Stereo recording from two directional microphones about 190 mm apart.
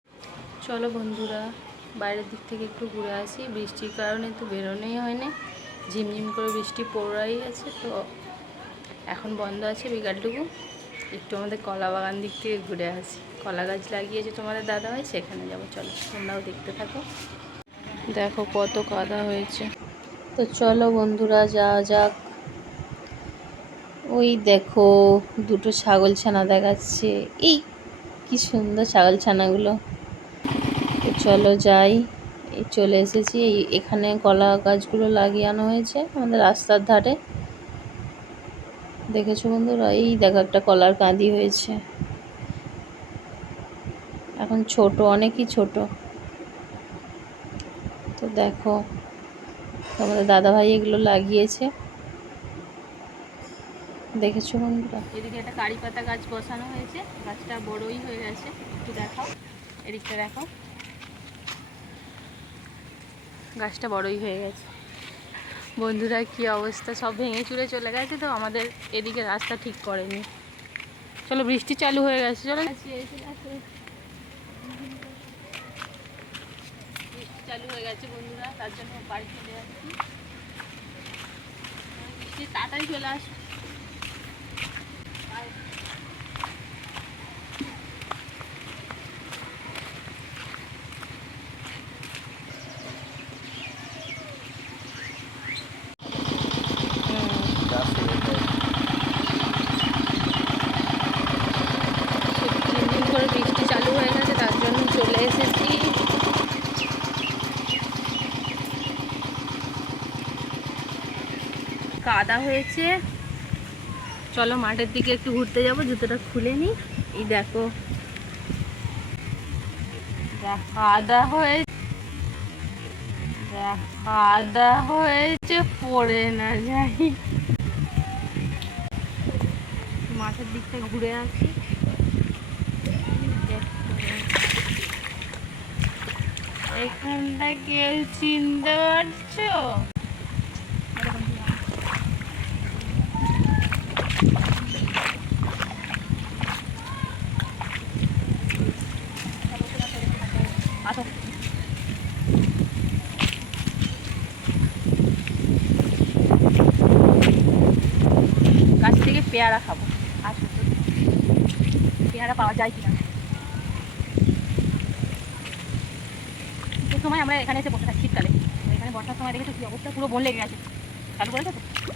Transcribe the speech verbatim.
চলো বন্ধুরা বাইরের দিক থেকে একটু ঘুরে আসি। বৃষ্টির কারণে তো বেরোনোই হয়নি, ঝিমঝিম করে বৃষ্টি পড়াই আছে, তো এখন বন্ধ আছে বিকালটুকু। একটু আমাদের কলা বাগান দিক থেকে ঘুরে আসি। কলা গাছ লাগিয়েছে তোমাদের দাদা হয়, সেখানে যাবো। চলো তোমরাও দেখতে থাকো। দেখো কত কাদা হয়েছে। তো চলো বন্ধুরা যাওয়া যাক। ওই দেখো দুটো ছাগল ছানা দেখাচ্ছে, এই কি সুন্দর ছাগল ছানাগুলো। তো চলো যাই। এই চলে এসেছি, এই এখানে কলা গাছগুলো লাগিয়ে আনা হয়েছে আমাদের রাস্তার ধারে। দেখেছো বন্ধুরা, এই দেখো একটা কলার কাঁদি হয়েছে, এখন ছোট, অনেকই ছোট। তো দেখো আমাদের দাদাভাই এগুলো লাগিয়েছে, দেখেছো বন্ধুরা। এদিকে একটা কারি পাতা গাছ বসানো হয়েছে, গাছটা বড়ই হয়ে গেছে, একটু দেখাও। এদিকটা দেখো, গাছটা বড়ই হয়ে গেছে বন্ধুরা। কি অবস্থা, সব ভেঙে চুরে চলে গেছে, তো আমাদের এদিকে রাস্তা ঠিক করেনি। চলো বৃষ্টি চালু হয়ে গেছে, চলো বৃষ্টি চালু হয়ে গেছে বন্ধুরা, তার জন্য বাড়ি চলে যাচ্ছি। বৃষ্টি তাড়াতাড়ি চলে আস। বৃষ্টি চালু হয়ে গেছে, তার জন্য চলে এসেছি। কাদা হয়েছে, চলো মাঠের দিকে একটু ঘুরতে যাবো। জুতোটা খুলে নিই। এই দেখো কাদা হয়েছে, কাদা হয়েছে, পড়ে না যাই। মাঠের দিকটা ঘুরে আসি। এখানটা কেউ চিনতে পারছো? গাছ থেকে পেয়ারা খাবো, আসো তো পেয়ারা পাওয়া যায় কিনা। সময় আমরা এখানে এসে বসে থাকি শীতকালে, এখানে বর্ষার সময় দেখেছো কি অবস্থা, পুরো বন লেগে গেছে। চালু করেছো তো?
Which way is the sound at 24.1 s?
30° right (ahead or behind).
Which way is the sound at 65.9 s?
20° left (ahead or behind).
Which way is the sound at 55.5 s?
Centre (ahead or behind).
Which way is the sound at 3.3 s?
10° left (ahead or behind).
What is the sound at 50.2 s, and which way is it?
A woman's voice, 30° right (ahead or behind).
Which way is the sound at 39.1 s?
30° right (ahead or behind).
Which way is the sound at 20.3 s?
25° right (ahead or behind).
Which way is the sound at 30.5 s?
35° left (ahead or behind).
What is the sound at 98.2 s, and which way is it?
Vehicle, centre (ahead or behind).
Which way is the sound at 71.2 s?
30° left (ahead or behind).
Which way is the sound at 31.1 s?
30° right (ahead or behind).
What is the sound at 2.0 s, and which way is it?
A woman's voice, 10° left (ahead or behind).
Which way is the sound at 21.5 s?
20° right (ahead or behind).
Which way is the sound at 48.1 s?
30° right (ahead or behind).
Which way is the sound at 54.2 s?
30° right (ahead or behind).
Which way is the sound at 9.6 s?
5° left (ahead or behind).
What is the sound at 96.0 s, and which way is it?
Vehicle, 35° left (ahead or behind).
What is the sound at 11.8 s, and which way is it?
A woman's voice, 5° left (ahead or behind).